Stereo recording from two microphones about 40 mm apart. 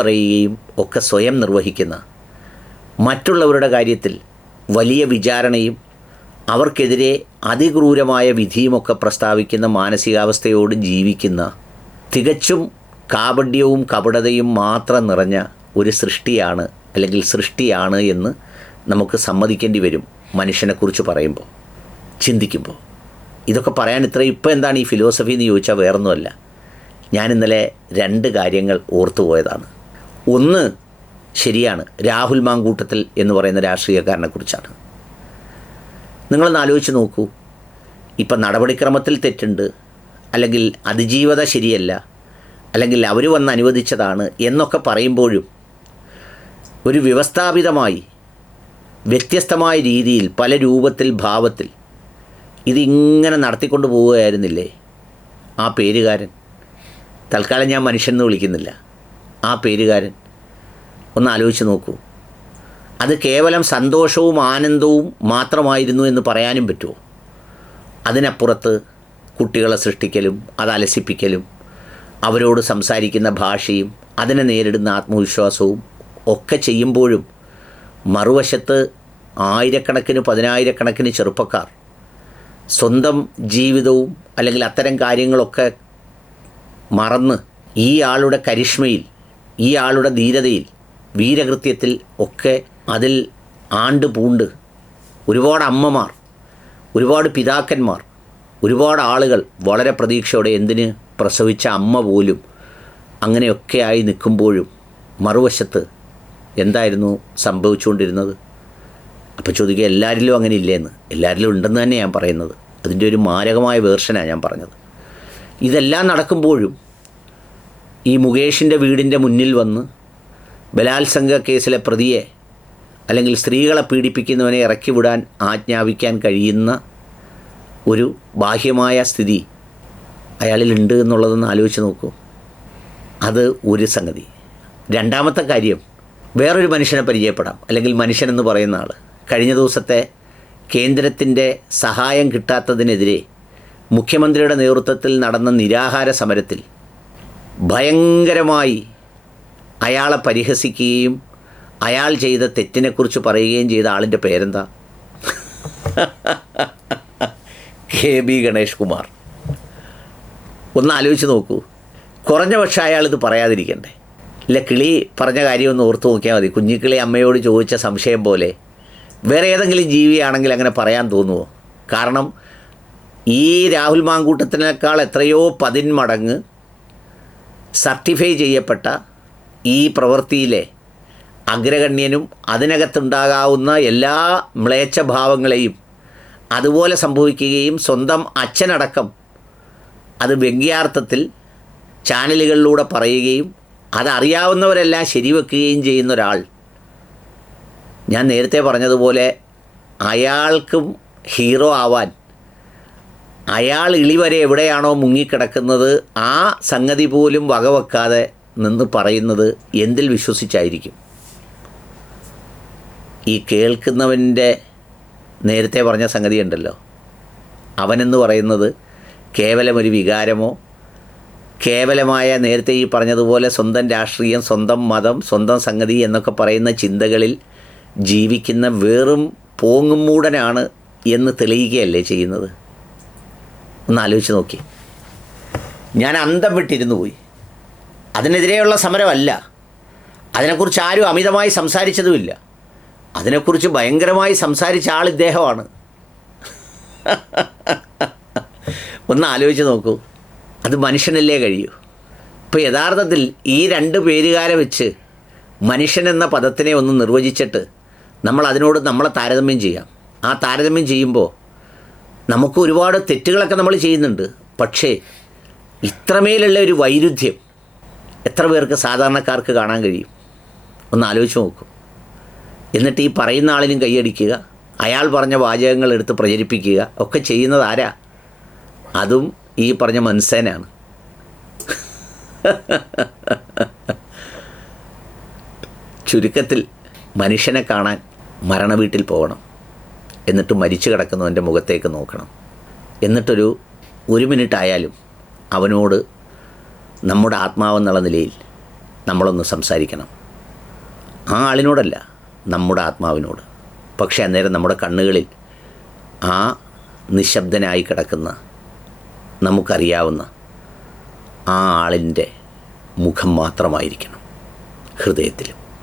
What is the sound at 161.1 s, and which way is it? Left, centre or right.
Speech, left.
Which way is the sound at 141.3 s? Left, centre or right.
Left.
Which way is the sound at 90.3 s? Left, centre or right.
Centre.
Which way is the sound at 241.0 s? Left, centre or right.
Left.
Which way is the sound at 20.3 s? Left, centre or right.
Left.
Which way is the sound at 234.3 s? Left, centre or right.
Left.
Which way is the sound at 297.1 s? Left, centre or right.
Left.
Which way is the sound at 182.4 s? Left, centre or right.
Left.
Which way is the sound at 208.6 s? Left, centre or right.
Left.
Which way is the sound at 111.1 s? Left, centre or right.
Left.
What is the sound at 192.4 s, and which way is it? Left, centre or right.
Speech, left.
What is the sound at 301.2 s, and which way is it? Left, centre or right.
Speech, left.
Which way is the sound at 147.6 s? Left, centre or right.
Left.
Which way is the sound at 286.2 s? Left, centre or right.
Left.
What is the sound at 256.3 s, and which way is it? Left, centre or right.
A man's voice, left.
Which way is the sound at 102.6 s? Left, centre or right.
Centre.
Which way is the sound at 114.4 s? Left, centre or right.
Left.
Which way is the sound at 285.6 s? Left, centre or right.
Left.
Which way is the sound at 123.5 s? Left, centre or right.
Left.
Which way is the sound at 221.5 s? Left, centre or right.
Left.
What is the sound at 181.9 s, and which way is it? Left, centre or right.
Speech, left.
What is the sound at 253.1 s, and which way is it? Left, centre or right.
A man's voice, left.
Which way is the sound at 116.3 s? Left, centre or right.
Left.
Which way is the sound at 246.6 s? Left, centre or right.
Left.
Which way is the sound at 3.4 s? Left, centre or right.
Left.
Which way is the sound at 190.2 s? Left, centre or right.
Left.